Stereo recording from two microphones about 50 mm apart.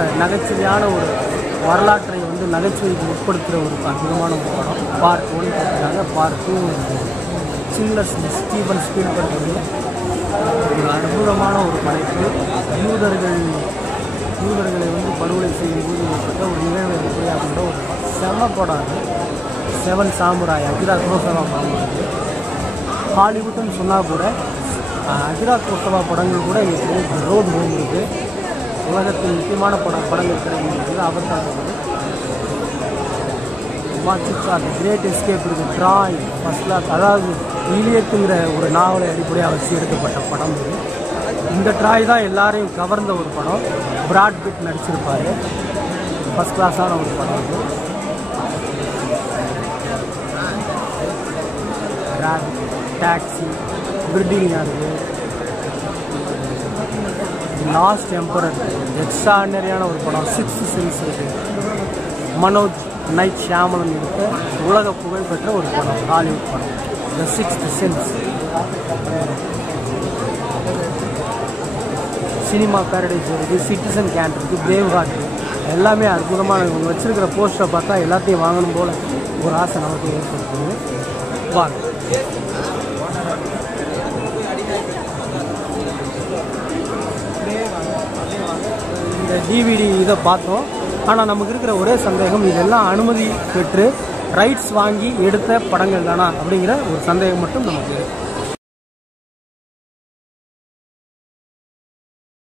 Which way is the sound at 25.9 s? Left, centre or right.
Right.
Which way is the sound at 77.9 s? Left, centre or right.
Right.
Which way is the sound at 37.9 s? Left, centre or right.
Right.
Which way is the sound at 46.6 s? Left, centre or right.
Right.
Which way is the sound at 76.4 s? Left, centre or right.
Centre.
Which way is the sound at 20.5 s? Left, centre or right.
Right.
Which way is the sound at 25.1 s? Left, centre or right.
Right.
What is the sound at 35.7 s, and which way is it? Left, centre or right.
Speech, right.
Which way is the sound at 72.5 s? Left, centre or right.
Right.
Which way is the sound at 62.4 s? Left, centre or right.
Right.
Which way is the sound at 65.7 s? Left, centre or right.
Right.